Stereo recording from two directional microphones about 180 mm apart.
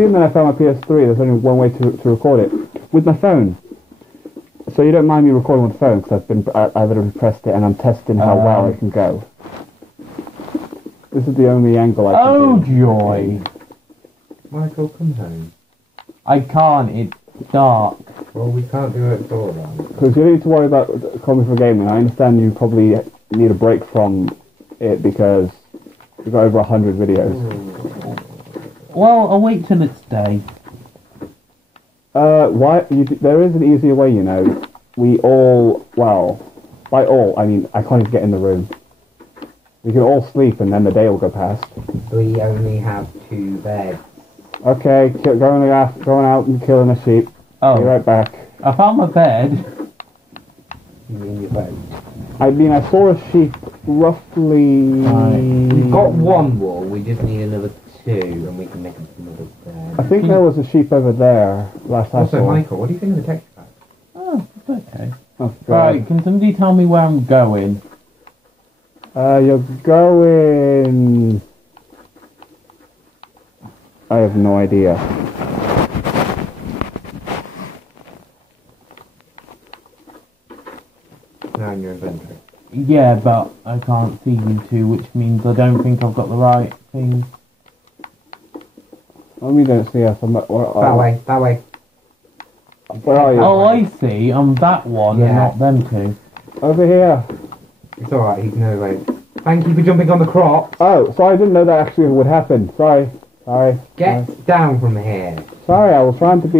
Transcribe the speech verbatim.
And then I found my P S three, there's only one way to, to record it, with my phone. So you don't mind me recording with the phone, because I've been, I, I've literally pressed it and I'm testing how um, well it can go. This is the only angle I can oh, do. Oh joy! Michael, come home. I can't, it's dark. Well, we can't do it all around. Because you don't need to worry about calling me for gaming. I understand you probably need a break from it because you've got over a hundred videos. Well, I'll wait till it's day. Uh, why? You, there is an easier way, you know. We all, well, by all, I mean, I can't even get in the room. We can all sleep and then the day will go past. We only have two beds. Okay, going out, going out and killing a sheep. Oh. Be right back. I found my bed. You mean your bed? I mean, I saw a sheep roughly... Right. We've got one wall, we just need another two, and we can make another bed. I think there was a sheep over there last time. Also, Michael, what do you think of the texture pack? Oh, it's okay. Oh, right, can somebody tell me where I'm going? Uh, you're going... I have no idea. Now in your inventory. Yeah, but I can't see you two, which means I don't think I've got the right thing. Well, we don't see us. I'm not, well, that way, that way. Where are you? Oh, I see. I'm that one yeah. and not them two. Over here. It's alright, he's no way. Thank you for jumping on the crops. Oh, sorry, I didn't know that actually would happen. Sorry. Sorry. Get Sorry. down from here. Sorry, I was trying to be...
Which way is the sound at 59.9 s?
15° left (ahead or behind).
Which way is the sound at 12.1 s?
25° right (ahead or behind).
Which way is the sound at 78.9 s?
45° left (ahead or behind).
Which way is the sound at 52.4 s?
15° left (ahead or behind).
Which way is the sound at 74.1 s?
5° left (ahead or behind).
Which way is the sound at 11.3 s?
10° left (ahead or behind).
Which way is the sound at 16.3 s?
25° right (ahead or behind).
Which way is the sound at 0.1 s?
15° left (ahead or behind).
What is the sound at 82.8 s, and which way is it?
Speech, 30° right (ahead or behind).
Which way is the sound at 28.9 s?
25° right (ahead or behind).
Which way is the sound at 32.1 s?
15° left (ahead or behind).